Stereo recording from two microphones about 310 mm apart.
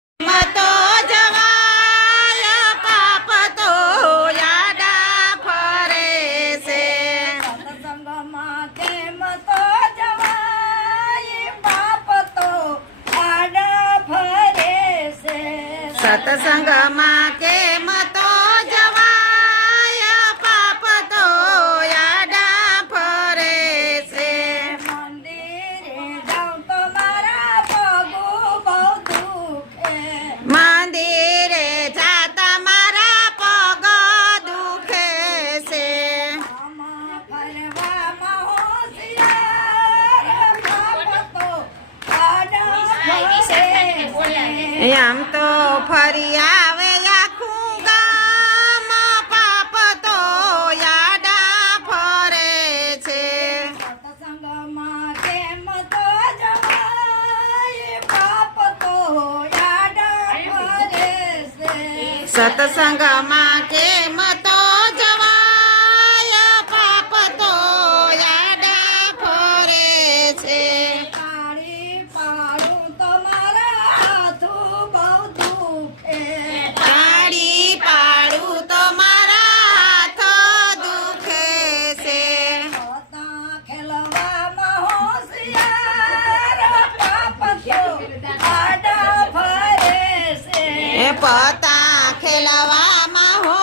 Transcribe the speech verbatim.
સત્સંગમાં કેમ તો જવાય પાપ તો આડા ફરે છે મંદિરે જાઉં તો મારા પગો બહુ દુખે મંદિરે જાતા મારા પગ દુખે છે આમાં ફરવામાં હોશિયાર પાપ તો આડા ફરે આમ તો ફરી આવે આખું ગામ પાપ તો આડા ફરે છે સત્સંગમાં કેમ તો જવાય પાપ તો આડા ફરે છે સત્સંગમાં કેમ તો જવાય પાપ તો આડા ફરે છે પાણી પાડું તો પતા ખેલવામાં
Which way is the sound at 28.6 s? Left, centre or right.
Centre.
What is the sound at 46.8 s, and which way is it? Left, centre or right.
Music, centre.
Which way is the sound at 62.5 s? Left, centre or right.
Centre.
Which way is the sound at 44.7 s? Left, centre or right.
Centre.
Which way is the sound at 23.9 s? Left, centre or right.
Centre.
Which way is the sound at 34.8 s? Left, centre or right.
Centre.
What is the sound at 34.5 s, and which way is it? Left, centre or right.
Music, centre.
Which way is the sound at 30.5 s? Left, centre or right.
Centre.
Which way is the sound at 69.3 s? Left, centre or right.
Right.